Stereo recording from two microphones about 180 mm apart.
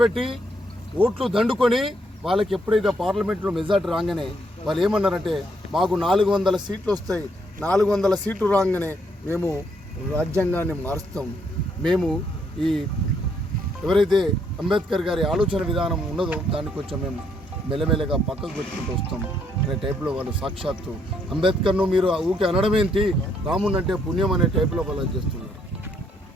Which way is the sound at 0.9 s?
5° right (ahead or behind).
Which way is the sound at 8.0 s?
20° right (ahead or behind).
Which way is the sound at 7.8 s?
Centre (ahead or behind).